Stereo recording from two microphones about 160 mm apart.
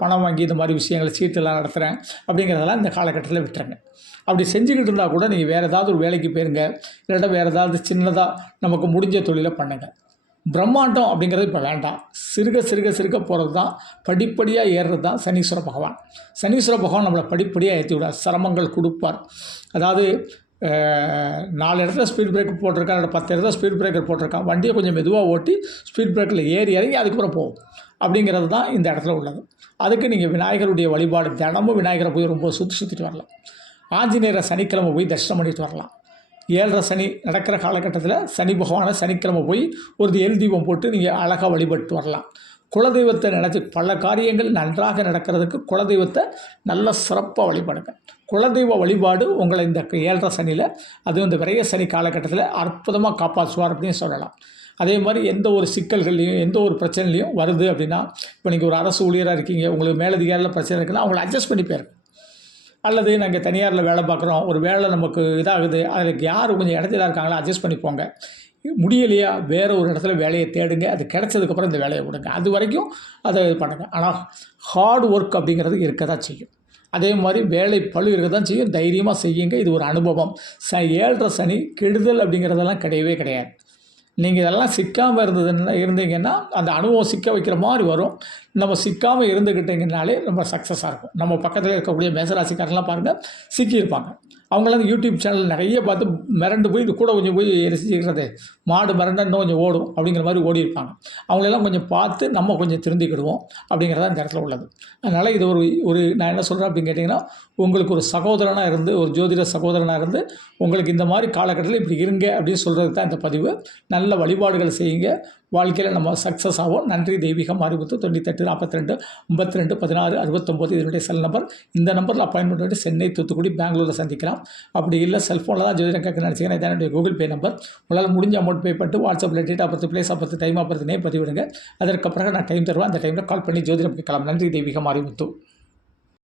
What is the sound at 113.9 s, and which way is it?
Speech, 35° right (ahead or behind).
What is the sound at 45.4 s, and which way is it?
Speech, 30° right (ahead or behind).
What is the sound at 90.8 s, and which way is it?
Speech, 35° right (ahead or behind).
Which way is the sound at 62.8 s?
35° right (ahead or behind).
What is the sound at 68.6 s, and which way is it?
A man's voice, 35° right (ahead or behind).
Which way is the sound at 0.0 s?
35° right (ahead or behind).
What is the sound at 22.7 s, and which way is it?
Speech, 35° right (ahead or behind).